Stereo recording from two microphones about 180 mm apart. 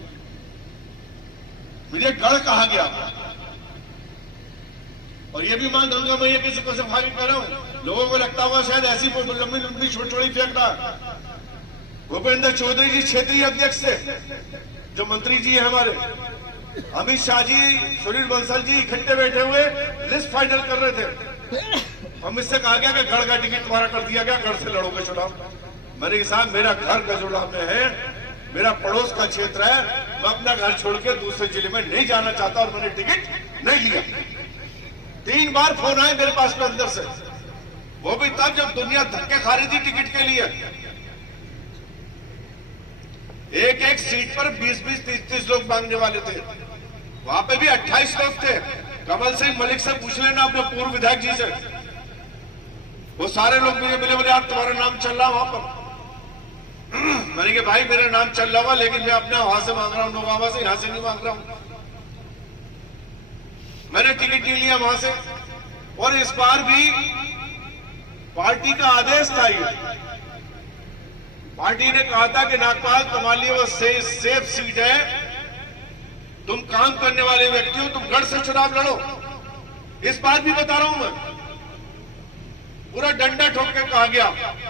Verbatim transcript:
मुझे गढ़ कहा गया और ये भी मान दूंगा मैं ये किसी को सफारी कर रहा हूं। लोगों को लगता होगा शायद ऐसी लंबी लंबी छोटी छोटी फेंक रहा। भूपेंद्र चौधरी जी क्षेत्रीय अध्यक्ष थे, जो मंत्री जी है हमारे, अमित शाह जी, सुनील बंसल जी इकट्ठे बैठे हुए लिस्ट फाइनल कर रहे थे। अमित से कहा गया कि गढ़ का टिकट तुम्हारा कर दिया गया, गढ़ से लड़ोगे चुनाव। मैंने कहा साहब मेरा घर गजोड़ा में है, मेरा पड़ोस का क्षेत्र है, मैं अपना घर छोड़ के दूसरे जिले में नहीं जाना चाहता और मैंने टिकट नहीं लिया। तीन बार फोन आए मेरे पास में अंदर से, वो भी तब जब दुनिया धक्के खा रही थी टिकट के लिए। एक एक सीट पर बीस बीस तीस तीस लोग मांगने वाले थे, वहां पे भी अट्ठाईस लोग थे। कमल सिंह मलिक से पूछ लेना अपने पूर्व विधायक जी से, वो सारे लोग मुझे मिले, बोले आप तुम्हारा नाम चल रहा वहां पर। मैंने कहा भाई मेरा नाम चल रहा हुआ, लेकिन मैं अपने वहां से मांग रहा हूं, नोगावा से, यहां से नहीं मांग रहा हूं। मैंने टिकट नहीं लिया वहां से। और इस बार भी पार्टी का आदेश था, ये पार्टी ने कहा था कि नागपाल तुम्हारे लिए वो से, सेफ सीट है, तुम काम करने वाले व्यक्ति हो, तुम गढ़ से चुनाव लड़ो। इस बार भी बता रहा हूं मैं, पूरा डंडा ठोक के कहा गया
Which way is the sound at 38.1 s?
25° left (ahead or behind).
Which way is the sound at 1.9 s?
20° left (ahead or behind).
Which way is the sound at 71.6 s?
15° left (ahead or behind).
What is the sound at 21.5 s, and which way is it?
A man's voice, 25° left (ahead or behind).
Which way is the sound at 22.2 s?
15° left (ahead or behind).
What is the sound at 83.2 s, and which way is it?
A man's voice, 25° left (ahead or behind).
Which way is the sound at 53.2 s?
25° left (ahead or behind).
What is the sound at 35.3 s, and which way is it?
A man's voice, 15° left (ahead or behind).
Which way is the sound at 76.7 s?
30° left (ahead or behind).